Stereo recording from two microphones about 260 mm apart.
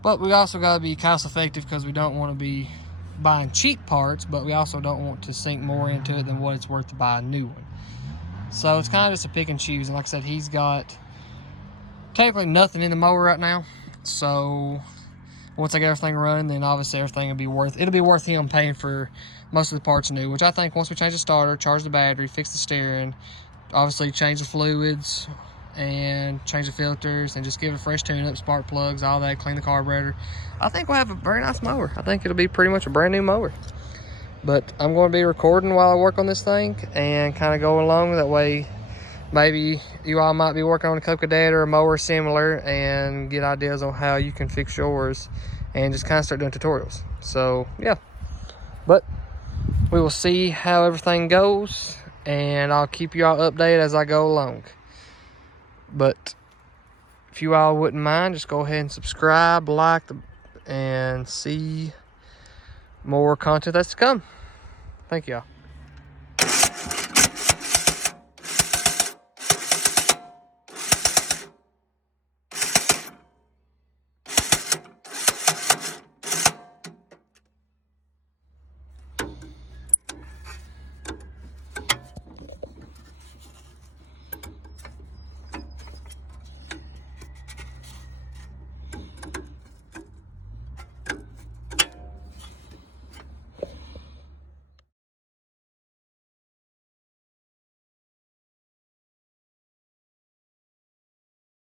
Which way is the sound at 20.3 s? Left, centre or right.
Left.